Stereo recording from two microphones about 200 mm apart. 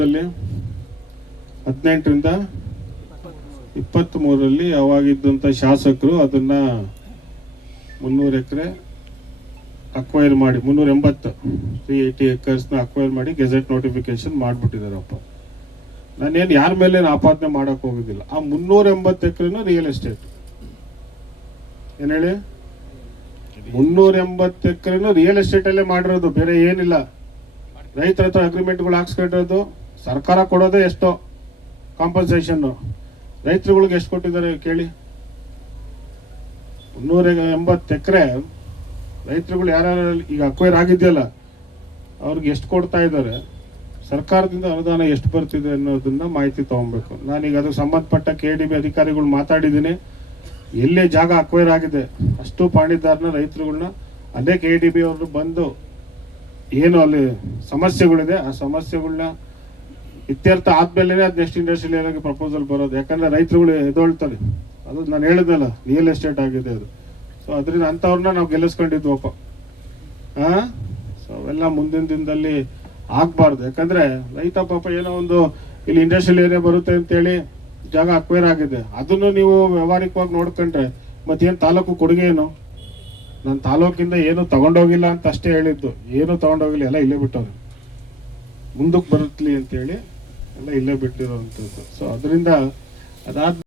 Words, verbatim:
ಹದಿನೆಂಟರಿಂದ ಇಪ್ಪತ್ತ್ ಮೂರರಲ್ಲಿ ಅವಾಗಿದ್ದಂಥ ಶಾಸಕರು ಅದನ್ನ ಮುನ್ನೂರು ಎಕರೆ ಅಕ್ವೈರ್ ಮಾಡಿ ಮುನ್ನೂರ ಎಂಬತ್ತು ತ್ರೀ ಏಯ್ಟಿ ಏಕರ್ಸ್ನ ಅಕ್ವೈರ್ ಮಾಡಿ ಗೆಜೆಟ್ ನೋಟಿಫಿಕೇಶನ್ ಮಾಡಿಬಿಟ್ಟಿದ್ದಾರಪ್ಪ. ನಾನೇನು ಯಾರ ಮೇಲೆ ಆಪಾದನೆ ಮಾಡೋಕೆ ಹೋಗೋದಿಲ್ಲ. ಆ ಮುನ್ನೂರ ಎಂಬತ್ತು ಎಕರೆನೂ ರಿಯಲ್ ಎಸ್ಟೇಟ್ ಏನು ಹೇಳಿ ಮುನ್ನೂರ ಎಂಬತ್ತು ಎಕರೆನೂ ರಿಯಲ್ ಎಸ್ಟೇಟಲ್ಲೇ ಮಾಡಿರೋದು, ಬೇರೆ ಏನಿಲ್ಲ. ರೈತರ ಹತ್ರ ಅಗ್ರಿಮೆಂಟ್ಗಳು ಹಾಕ್ಸ್ಕೊಂಡಿರೋದು, ಸರ್ಕಾರ ಕೊಡೋದೇ ಎಷ್ಟೋ ಕಾಂಪನ್ಸೇಷನ್ನು. ರೈತರುಗಳಿಗೆ ಎಷ್ಟು ಕೊಟ್ಟಿದ್ದಾರೆ ಕೇಳಿ. ಮುನ್ನೂರ ಎಂಬತ್ತು ಎಕರೆ ರೈತರುಗಳು ಯಾರ್ಯಾರು ಈಗ ಅಕ್ವೈರ್ ಆಗಿದೆಯಲ್ಲ ಅವ್ರಿಗೆ ಎಷ್ಟು ಕೊಡ್ತಾ ಇದ್ದಾರೆ, ಸರ್ಕಾರದಿಂದ ಅನುದಾನ ಎಷ್ಟು ಬರ್ತಿದೆ ಅನ್ನೋದನ್ನ ಮಾಹಿತಿ ತಗೊಬೇಕು. ನಾನೀಗ ಅದಕ್ಕೆ ಸಂಬಂಧಪಟ್ಟ ಕೆ ಡಿ ಬಿ ಅಧಿಕಾರಿಗಳು ಮಾತಾಡಿದ್ದೀನಿ. ಎಲ್ಲೇ ಜಾಗ ಅಕ್ವೈರ್ ಆಗಿದೆ ಅಷ್ಟು ಪಾಣಿದಾರನ ರೈತರುಗಳನ್ನ ಅದೇ ಕೆ ಡಿ ಬಿ ಅವರು ಬಂದು ಏನು ಅಲ್ಲಿ ಸಮಸ್ಯೆಗಳಿದೆ ಆ ಸಮಸ್ಯೆಗಳನ್ನ ಇತ್ಯರ್ಥ ಆದ್ಮೇಲೆ ಅದು ನೆಕ್ಸ್ಟ್ ಇಂಡಸ್ಟ್ರಿಯಲ್ ಆಗಿ ಪ್ರಪೋಸಲ್ ಬರೋದು. ಯಾಕಂದ್ರೆ ರೈತರುಗಳು ಎದೊಳ್ತಾರೆ, ಅದು ನಾನು ಹೇಳಿದ್ನಲ್ಲ ರಿಯಲ್ ಎಸ್ಟೇಟ್ ಆಗಿದೆ ಅದು. ಸೊ ಅದರಿಂದ ಅಂಥವ್ರನ್ನ ನಾವು ಗೆಲ್ಲಿಸ್ಕೊಂಡಿದ್ವಪ್ಪ. ಹಾಂ ಸೊ ಅವೆಲ್ಲ ಮುಂದಿನ ದಿನದಲ್ಲಿ ಆಗಬಾರ್ದು. ಯಾಕಂದರೆ ರೈತ ಪಾಪ ಏನೋ ಒಂದು ಇಲ್ಲಿ ಇಂಡಸ್ಟ್ರಿಯಲ್ ಏರಿಯಾ ಬರುತ್ತೆ ಅಂತೇಳಿ ಜಾಗ ಅಕ್ವೈರ್ ಆಗಿದೆ, ಅದನ್ನು ನೀವು ವ್ಯವಹಾರಿಕವಾಗಿ ನೋಡ್ಕೊಂಡ್ರೆ ಮತ್ತೇನು ತಾಲೂಕು ಕೊಡುಗೆ ಏನು? ನಾನು ತಾಲೂಕಿಂದ ಏನು ತಗೊಂಡೋಗಿಲ್ಲ ಅಂತ ಅಷ್ಟೇ ಹೇಳಿದ್ದು, ಏನು ತಗೊಂಡೋಗಿಲ್ಲ, ಎಲ್ಲ ಇಲ್ಲೇ ಬಿಟ್ಟವ್ರು, ಮುಂದಕ್ಕೆ ಬರುತ್ತಲಿ ಅಂತೇಳಿ ಎಲ್ಲ ಇಲ್ಲೇ ಬಿಟ್ಟಿರೋವಂಥದ್ದು. ಸೊ ಅದರಿಂದ ಅದಾದ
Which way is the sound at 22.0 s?
40° right (ahead or behind).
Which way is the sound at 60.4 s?
40° right (ahead or behind).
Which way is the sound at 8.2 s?
40° right (ahead or behind).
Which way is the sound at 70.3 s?
35° right (ahead or behind).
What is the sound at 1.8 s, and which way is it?
Speech, 35° right (ahead or behind).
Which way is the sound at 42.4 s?
40° right (ahead or behind).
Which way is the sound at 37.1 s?
35° right (ahead or behind).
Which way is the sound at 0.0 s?
35° right (ahead or behind).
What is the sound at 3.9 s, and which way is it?
Speech, 40° right (ahead or behind).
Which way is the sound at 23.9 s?
40° right (ahead or behind).